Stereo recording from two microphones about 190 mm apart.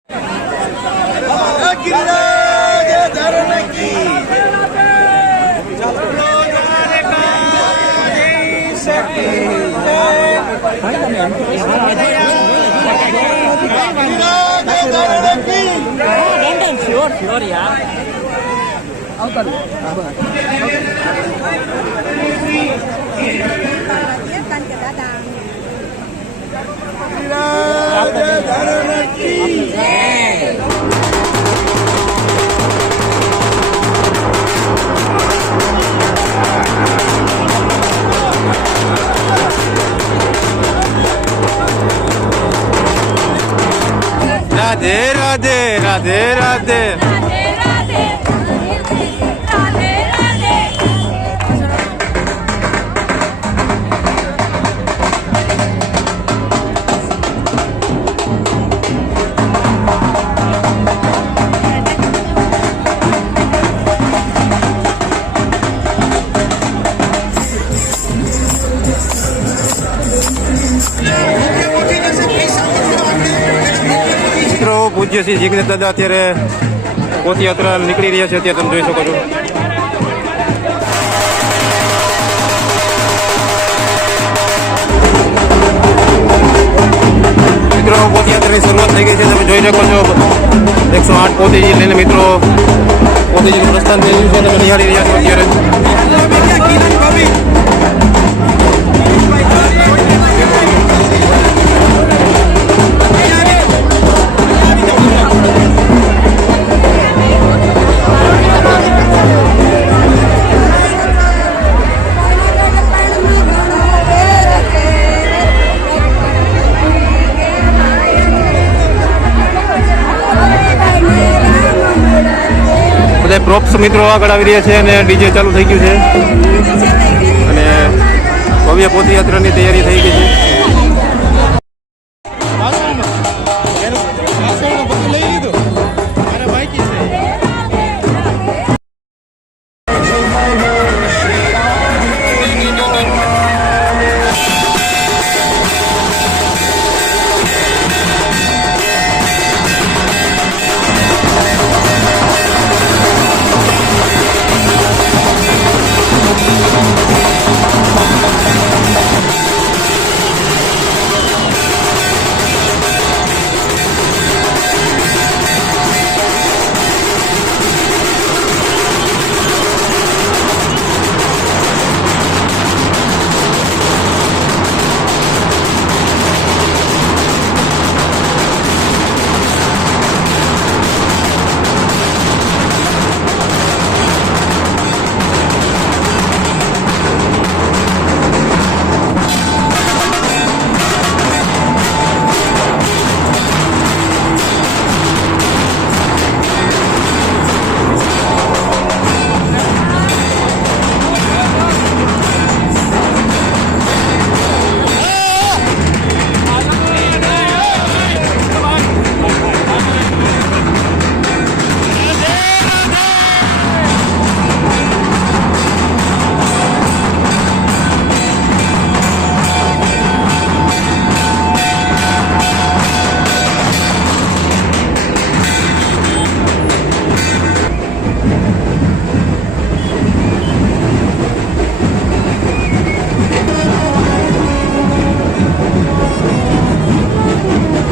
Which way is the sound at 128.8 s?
5° left (ahead or behind).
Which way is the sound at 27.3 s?
10° right (ahead or behind).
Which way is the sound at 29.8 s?
50° right (ahead or behind).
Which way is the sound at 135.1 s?
35° right (ahead or behind).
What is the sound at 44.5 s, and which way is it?
Speech, centre (ahead or behind).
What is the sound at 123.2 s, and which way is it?
A man's voice, centre (ahead or behind).